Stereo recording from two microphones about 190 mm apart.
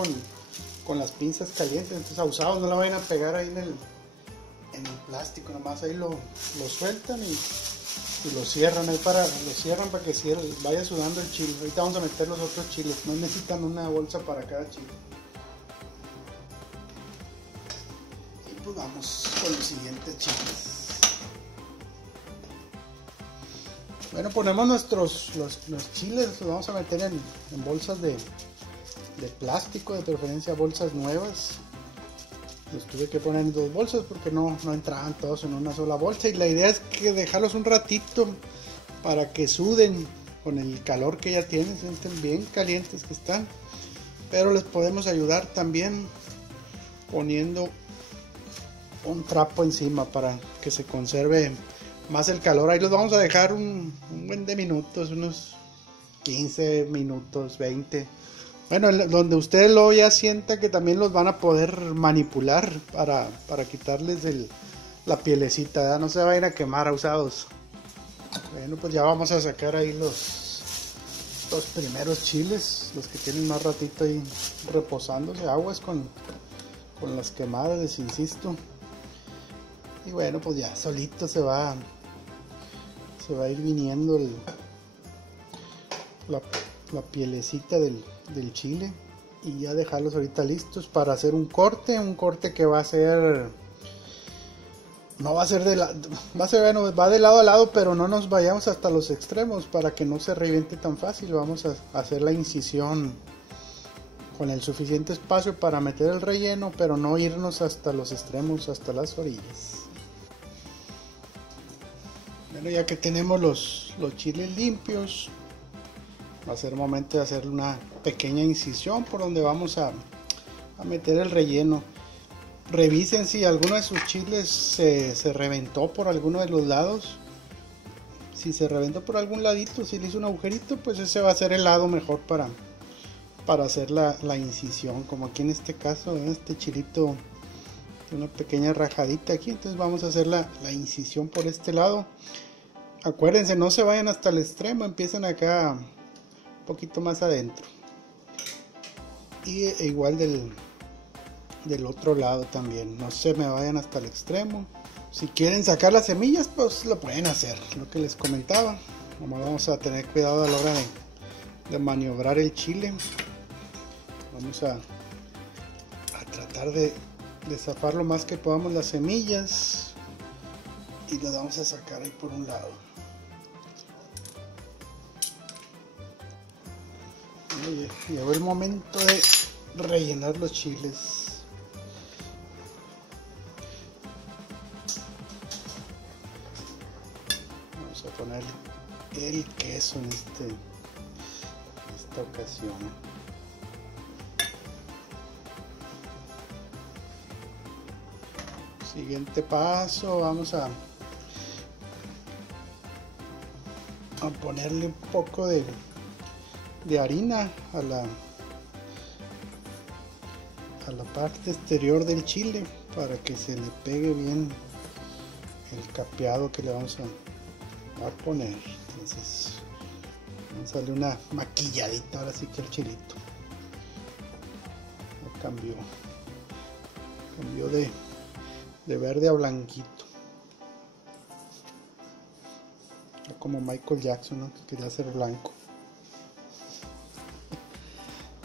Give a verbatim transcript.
con, con las pinzas calientes, entonces abusados, no la vayan a pegar ahí en el, en el plástico, nomás ahí lo, lo sueltan y, y lo cierran ahí para, lo cierran para que cierre, vaya sudando el chile. Ahorita vamos a meter los otros chiles, no necesitan una bolsa para cada chile. Y pues vamos con los siguientes chiles. Bueno, ponemos nuestros los, los chiles, los vamos a meter en, en bolsas de, de plástico, de preferencia bolsas nuevas. Los tuve que poner en dos bolsas porque no, no entraban todos en una sola bolsa, y la idea es que dejarlos un ratito para que suden con el calor que ya tienen, sienten bien calientes que están, pero les podemos ayudar también poniendo un trapo encima para que se conserve más el calor. Ahí los vamos a dejar un, un buen de minutos, unos quince minutos, veinte. Bueno, donde ustedes lo ya sientan que también los van a poder manipular para, para quitarles el, la pielecita, ¿verdad? No se vayan a quemar abusados. Bueno, pues ya vamos a sacar ahí los, los primeros chiles, los que tienen más ratito ahí reposándose. Aguas con, con las quemadas, les insisto. Y bueno, pues ya solito se va se va a ir viniendo el, la, la pielecita del, del chile, y ya dejarlos ahorita listos para hacer un corte, un corte que va a ser, no va a ser de la, va a ser, bueno, va de lado a lado, pero no nos vayamos hasta los extremos para que no se reviente tan fácil. Vamos a hacer la incisión con el suficiente espacio para meter el relleno, pero no irnos hasta los extremos, hasta las orillas. Bueno, ya que tenemos los, los chiles limpios, va a ser momento de hacer una pequeña incisión por donde vamos a, a meter el relleno. Revisen si alguno de sus chiles se, se reventó por alguno de los lados. Si se reventó por algún ladito, si le hizo un agujerito, pues ese va a ser el lado mejor para, para hacer la, la incisión. Como aquí en este caso, en este chilito, una pequeña rajadita aquí, entonces vamos a hacer la, la incisión por este lado. Acuérdense, no se vayan hasta el extremo, empiezan acá un poquito más adentro, y e igual del, del otro lado también, no se me vayan hasta el extremo. Si quieren sacar las semillas, pues lo pueden hacer, lo que les comentaba. Como vamos a tener cuidado a la hora de, de maniobrar el chile, vamos a, a tratar de de zafar lo más que podamos las semillas, y las vamos a sacar ahí por un lado. Oye, llegó el momento de rellenar los chiles. Vamos a poner el queso en este, en esta ocasión. Siguiente paso, vamos a, a ponerle un poco de, de harina a la, a la parte exterior del chile para que se le pegue bien el capeado que le vamos a, a poner. Entonces vamos a darle una maquilladita ahora sí que el chilito no cambió, cambió de de verde a blanquito, no como Michael Jackson, ¿no?, que quería ser blanco.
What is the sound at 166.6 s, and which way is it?
Speech, 35° right (ahead or behind).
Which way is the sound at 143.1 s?
35° right (ahead or behind).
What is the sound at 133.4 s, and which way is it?
Speech, 35° right (ahead or behind).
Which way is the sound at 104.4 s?
20° right (ahead or behind).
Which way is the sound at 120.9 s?
35° right (ahead or behind).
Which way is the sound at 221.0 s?
30° right (ahead or behind).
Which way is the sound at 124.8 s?
35° right (ahead or behind).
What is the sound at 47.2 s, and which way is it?
Speech, 35° right (ahead or behind).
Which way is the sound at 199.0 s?
40° right (ahead or behind).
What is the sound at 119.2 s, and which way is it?
Speech, 35° right (ahead or behind).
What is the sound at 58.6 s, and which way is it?
Speech, 35° right (ahead or behind).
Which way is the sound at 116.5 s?
35° right (ahead or behind).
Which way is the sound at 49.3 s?
20° right (ahead or behind).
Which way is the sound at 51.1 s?
40° right (ahead or behind).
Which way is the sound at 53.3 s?
45° right (ahead or behind).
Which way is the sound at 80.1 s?
25° right (ahead or behind).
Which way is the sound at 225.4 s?
25° right (ahead or behind).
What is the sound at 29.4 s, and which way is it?
Speech, 25° right (ahead or behind).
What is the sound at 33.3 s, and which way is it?
Speech, 25° right (ahead or behind).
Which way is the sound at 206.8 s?
30° right (ahead or behind).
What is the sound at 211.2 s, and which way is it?
Speech, 30° right (ahead or behind).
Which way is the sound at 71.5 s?
15° right (ahead or behind).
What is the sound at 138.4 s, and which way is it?
Speech, 35° right (ahead or behind).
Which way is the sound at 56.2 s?
20° right (ahead or behind).